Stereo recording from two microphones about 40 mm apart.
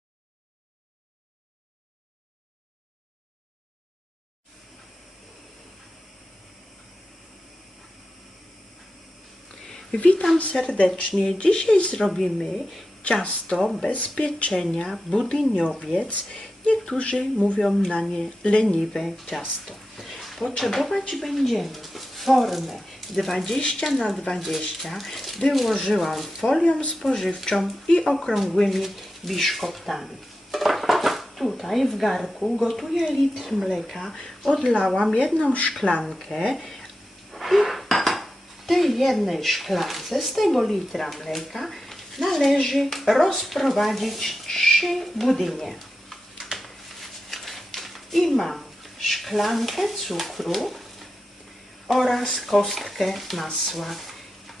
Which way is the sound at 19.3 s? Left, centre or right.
Centre.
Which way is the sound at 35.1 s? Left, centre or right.
Left.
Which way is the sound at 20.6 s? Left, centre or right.
Centre.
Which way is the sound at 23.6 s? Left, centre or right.
Left.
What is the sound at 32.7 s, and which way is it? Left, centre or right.
Speech, centre.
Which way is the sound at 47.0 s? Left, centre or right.
Centre.